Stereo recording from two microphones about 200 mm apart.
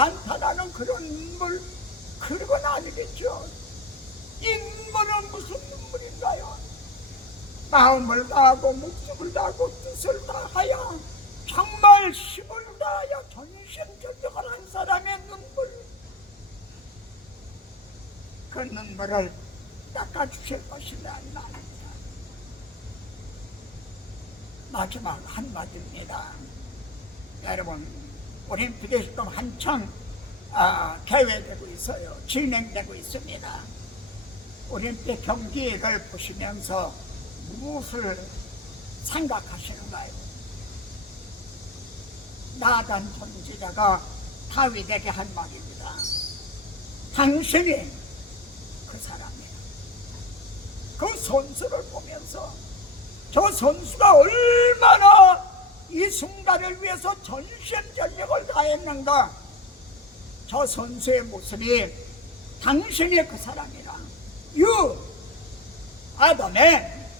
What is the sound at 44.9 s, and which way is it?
A man's voice, 25° left (ahead or behind).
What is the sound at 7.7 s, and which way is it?
Speech, 30° left (ahead or behind).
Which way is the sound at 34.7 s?
25° left (ahead or behind).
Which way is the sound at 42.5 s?
25° left (ahead or behind).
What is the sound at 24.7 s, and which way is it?
Speech, 25° left (ahead or behind).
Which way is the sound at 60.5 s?
30° left (ahead or behind).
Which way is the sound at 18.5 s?
25° left (ahead or behind).